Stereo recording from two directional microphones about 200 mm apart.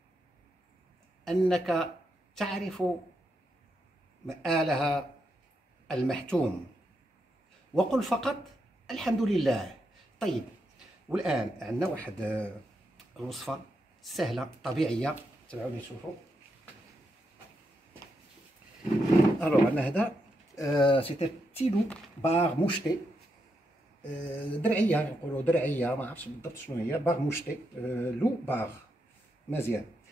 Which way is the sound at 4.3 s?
5° left (ahead or behind).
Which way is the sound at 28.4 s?
10° left (ahead or behind).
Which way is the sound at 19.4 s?
5° left (ahead or behind).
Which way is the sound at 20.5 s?
20° left (ahead or behind).